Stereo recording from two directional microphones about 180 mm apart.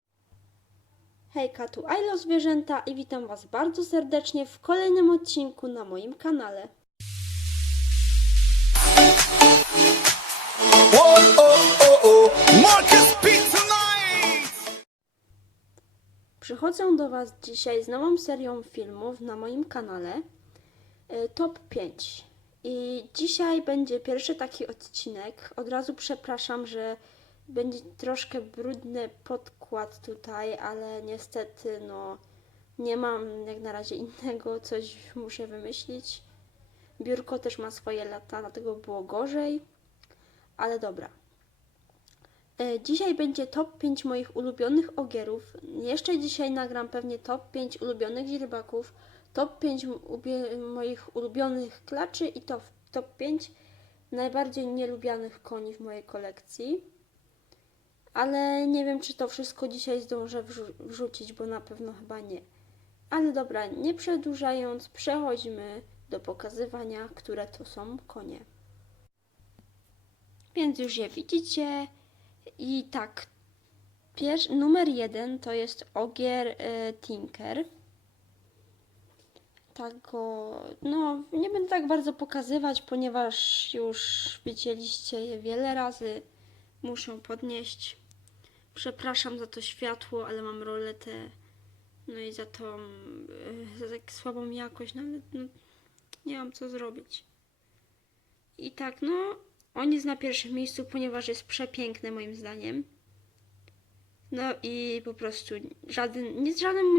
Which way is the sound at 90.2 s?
10° left (ahead or behind).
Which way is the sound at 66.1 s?
15° left (ahead or behind).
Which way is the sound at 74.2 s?
20° right (ahead or behind).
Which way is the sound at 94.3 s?
10° left (ahead or behind).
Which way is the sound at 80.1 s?
10° left (ahead or behind).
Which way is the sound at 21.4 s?
10° left (ahead or behind).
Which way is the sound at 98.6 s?
Centre (ahead or behind).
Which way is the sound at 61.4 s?
25° left (ahead or behind).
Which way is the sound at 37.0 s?
15° left (ahead or behind).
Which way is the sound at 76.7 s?
5° left (ahead or behind).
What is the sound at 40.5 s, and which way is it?
A woman's voice, 15° left (ahead or behind).